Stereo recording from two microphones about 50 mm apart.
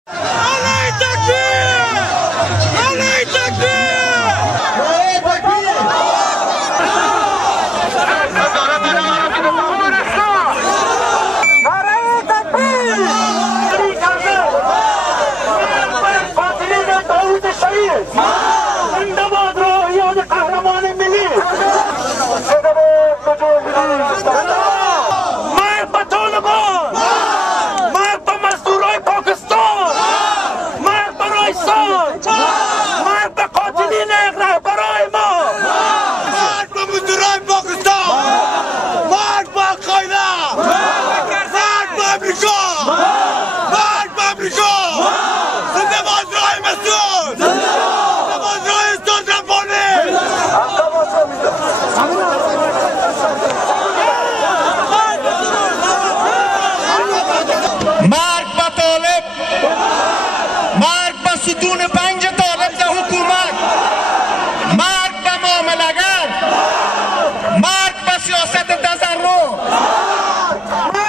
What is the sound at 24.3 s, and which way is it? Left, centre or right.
Chatter, right.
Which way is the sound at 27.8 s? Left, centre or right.
Centre.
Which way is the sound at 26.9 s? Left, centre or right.
Centre.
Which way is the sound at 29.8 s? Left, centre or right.
Centre.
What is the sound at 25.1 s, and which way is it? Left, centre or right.
Crowd, centre.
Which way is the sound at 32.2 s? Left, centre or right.
Centre.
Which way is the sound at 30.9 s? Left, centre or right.
Centre.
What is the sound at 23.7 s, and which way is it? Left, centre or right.
Chatter, left.